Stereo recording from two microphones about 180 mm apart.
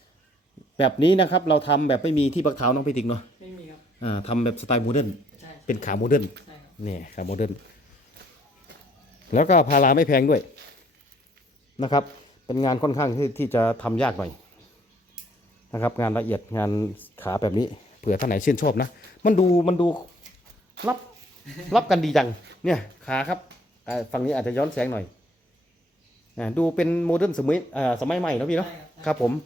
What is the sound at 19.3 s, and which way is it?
Speech, 35° left (ahead or behind).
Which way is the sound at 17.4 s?
25° left (ahead or behind).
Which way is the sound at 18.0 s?
50° left (ahead or behind).